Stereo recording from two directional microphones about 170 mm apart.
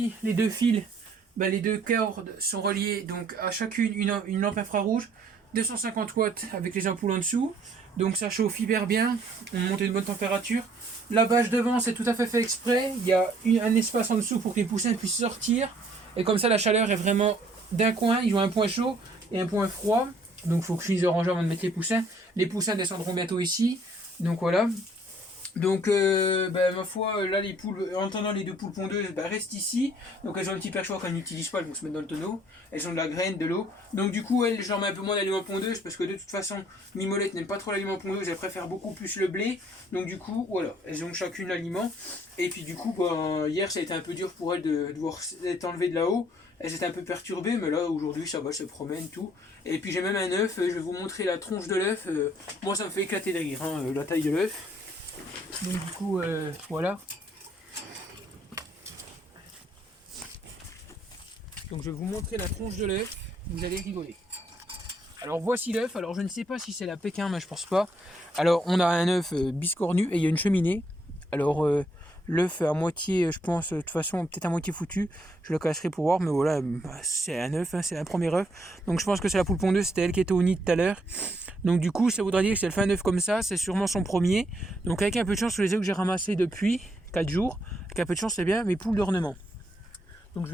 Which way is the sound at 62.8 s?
45° right (ahead or behind).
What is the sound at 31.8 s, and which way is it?
Speech, 5° left (ahead or behind).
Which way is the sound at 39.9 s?
10° left (ahead or behind).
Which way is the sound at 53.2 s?
10° left (ahead or behind).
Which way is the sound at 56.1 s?
10° right (ahead or behind).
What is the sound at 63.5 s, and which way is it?
Speech, 65° right (ahead or behind).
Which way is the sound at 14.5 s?
40° right (ahead or behind).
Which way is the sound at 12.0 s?
15° right (ahead or behind).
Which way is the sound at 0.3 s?
20° right (ahead or behind).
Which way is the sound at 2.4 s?
65° right (ahead or behind).